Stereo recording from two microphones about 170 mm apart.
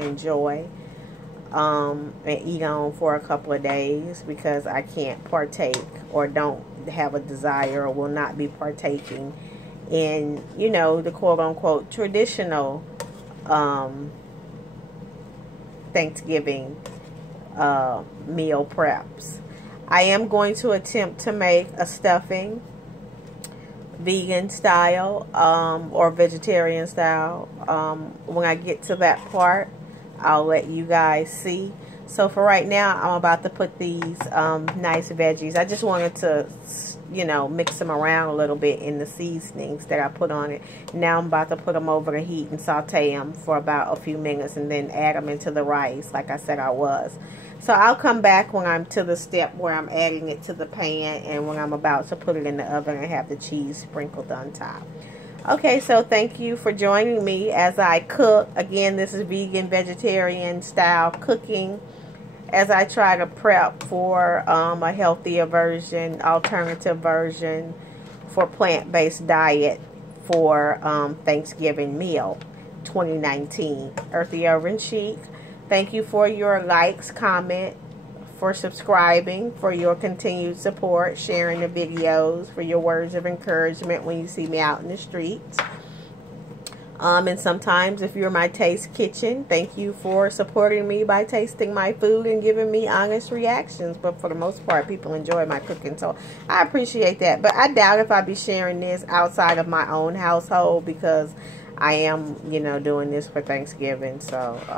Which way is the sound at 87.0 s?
15° right (ahead or behind).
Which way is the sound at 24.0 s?
10° right (ahead or behind).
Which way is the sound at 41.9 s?
10° right (ahead or behind).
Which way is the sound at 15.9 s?
10° right (ahead or behind).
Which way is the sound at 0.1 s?
15° right (ahead or behind).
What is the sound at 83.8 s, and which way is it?
A woman's voice, 15° right (ahead or behind).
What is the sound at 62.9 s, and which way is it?
A woman's voice, 10° right (ahead or behind).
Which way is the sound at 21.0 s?
15° right (ahead or behind).